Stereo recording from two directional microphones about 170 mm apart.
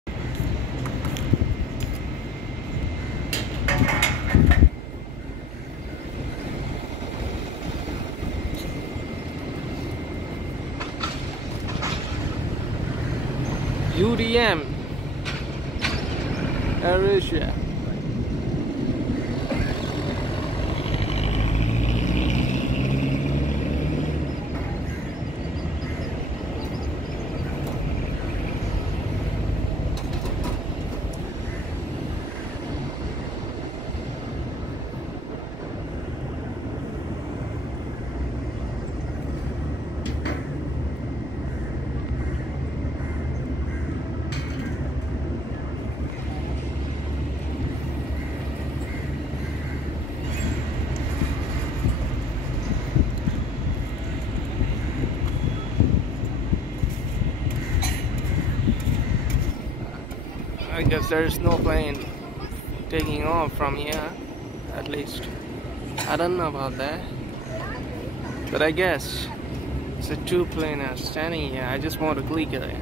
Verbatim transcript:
U D M AirAsia. I guess there is no plane taking off from here, at least. I don't know about that, but I guess it's a two plane standing here. I just want to click it.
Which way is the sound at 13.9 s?
5° right (ahead or behind).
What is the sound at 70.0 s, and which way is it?
Speech, 5° right (ahead or behind).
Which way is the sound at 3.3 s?
40° left (ahead or behind).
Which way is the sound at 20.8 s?
35° left (ahead or behind).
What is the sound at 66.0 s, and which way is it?
Speech, 5° right (ahead or behind).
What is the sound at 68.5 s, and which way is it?
Speech, centre (ahead or behind).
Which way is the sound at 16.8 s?
15° right (ahead or behind).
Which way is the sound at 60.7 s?
Centre (ahead or behind).